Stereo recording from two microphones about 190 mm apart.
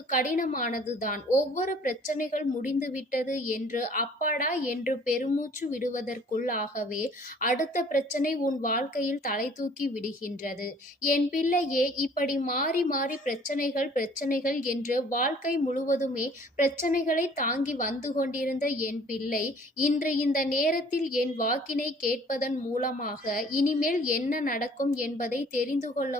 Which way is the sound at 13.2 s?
45° left (ahead or behind).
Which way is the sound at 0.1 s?
45° left (ahead or behind).